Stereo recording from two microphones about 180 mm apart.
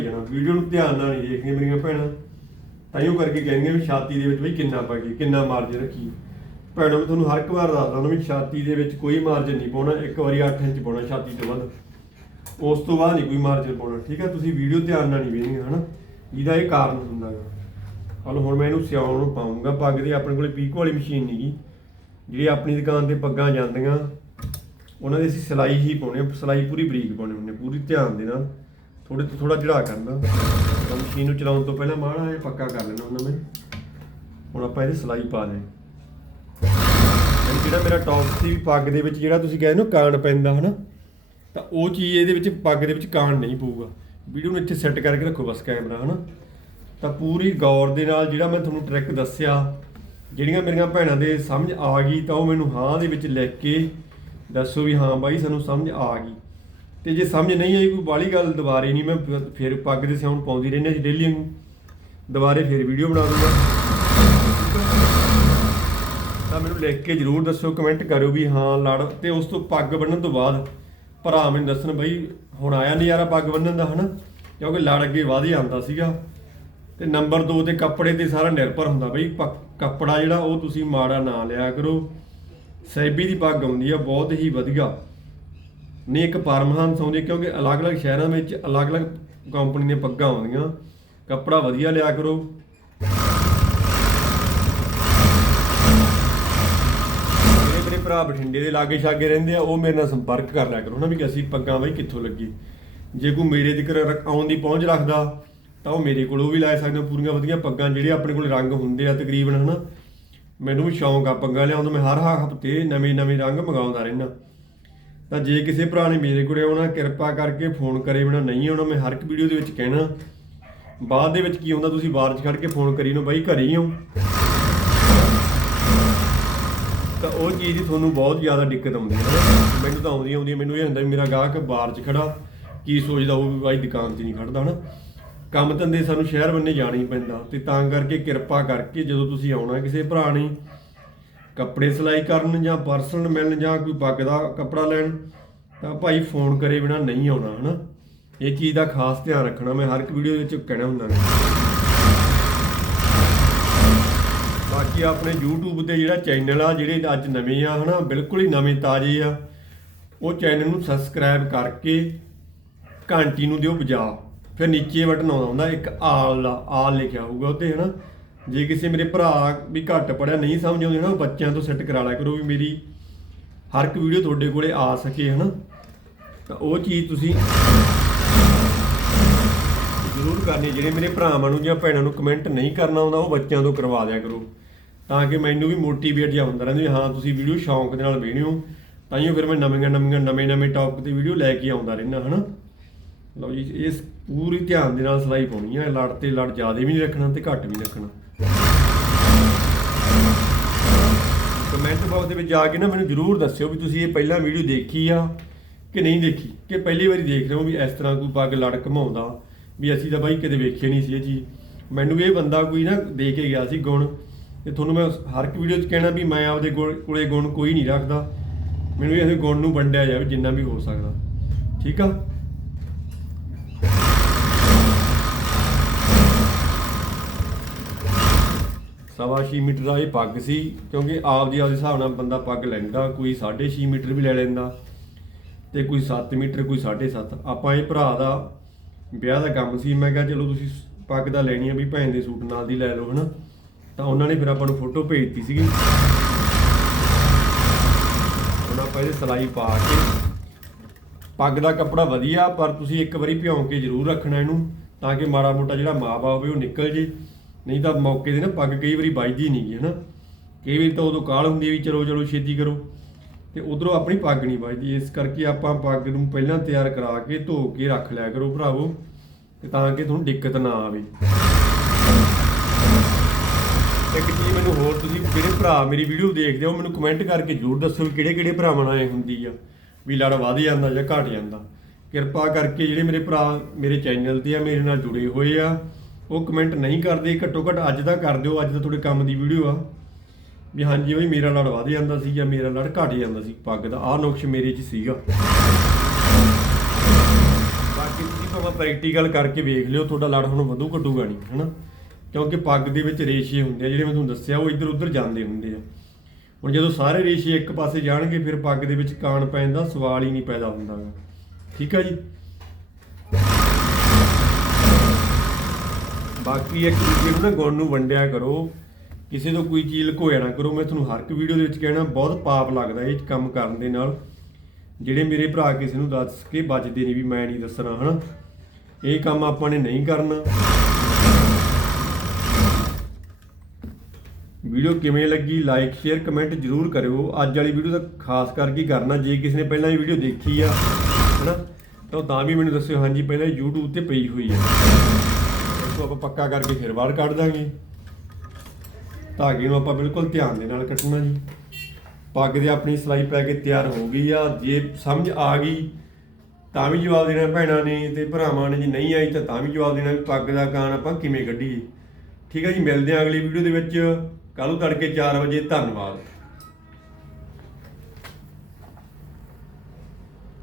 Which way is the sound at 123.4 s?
30° right (ahead or behind).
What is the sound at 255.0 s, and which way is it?
Speech, 30° right (ahead or behind).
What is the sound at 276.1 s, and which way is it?
Speech, 25° right (ahead or behind).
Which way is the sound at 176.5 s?
25° right (ahead or behind).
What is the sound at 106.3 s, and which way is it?
A man's voice, 30° right (ahead or behind).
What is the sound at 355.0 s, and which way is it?
Speech, 10° right (ahead or behind).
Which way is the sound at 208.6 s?
30° right (ahead or behind).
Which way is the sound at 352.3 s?
25° right (ahead or behind).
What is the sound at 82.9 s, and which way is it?
A man's voice, 35° right (ahead or behind).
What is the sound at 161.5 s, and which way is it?
Speech, 35° right (ahead or behind).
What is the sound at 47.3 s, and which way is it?
A man's voice, 25° right (ahead or behind).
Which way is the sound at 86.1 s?
35° right (ahead or behind).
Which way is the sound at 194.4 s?
30° right (ahead or behind).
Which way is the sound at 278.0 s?
15° right (ahead or behind).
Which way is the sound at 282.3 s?
30° right (ahead or behind).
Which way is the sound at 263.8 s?
30° right (ahead or behind).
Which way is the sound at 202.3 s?
20° right (ahead or behind).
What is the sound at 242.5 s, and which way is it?
A man's voice, 30° right (ahead or behind).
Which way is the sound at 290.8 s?
30° right (ahead or behind).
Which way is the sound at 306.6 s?
30° right (ahead or behind).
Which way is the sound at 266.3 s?
30° right (ahead or behind).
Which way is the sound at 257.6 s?
30° right (ahead or behind).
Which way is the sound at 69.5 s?
30° right (ahead or behind).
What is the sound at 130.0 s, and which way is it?
A man's voice, 25° right (ahead or behind).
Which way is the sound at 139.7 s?
30° right (ahead or behind).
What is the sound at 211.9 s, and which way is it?
Speech, 30° right (ahead or behind).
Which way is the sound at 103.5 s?
35° right (ahead or behind).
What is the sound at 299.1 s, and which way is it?
A man's voice, 25° right (ahead or behind).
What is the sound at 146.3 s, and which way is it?
Speech, 30° right (ahead or behind).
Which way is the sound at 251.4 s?
25° right (ahead or behind).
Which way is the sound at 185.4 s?
30° right (ahead or behind).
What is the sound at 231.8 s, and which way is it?
A man's voice, 30° right (ahead or behind).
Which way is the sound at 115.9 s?
35° right (ahead or behind).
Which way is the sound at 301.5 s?
25° right (ahead or behind).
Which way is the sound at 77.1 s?
30° right (ahead or behind).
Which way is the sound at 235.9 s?
25° right (ahead or behind).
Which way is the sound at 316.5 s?
20° right (ahead or behind).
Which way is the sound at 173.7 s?
30° right (ahead or behind).